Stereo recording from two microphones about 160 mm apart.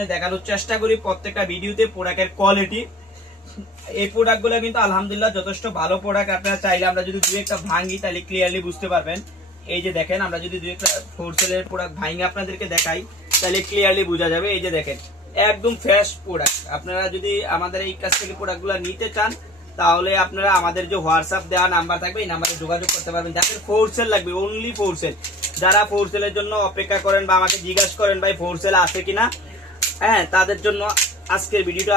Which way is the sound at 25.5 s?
30° left (ahead or behind).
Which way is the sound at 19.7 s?
20° left (ahead or behind).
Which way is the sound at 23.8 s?
15° left (ahead or behind).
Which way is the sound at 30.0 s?
10° left (ahead or behind).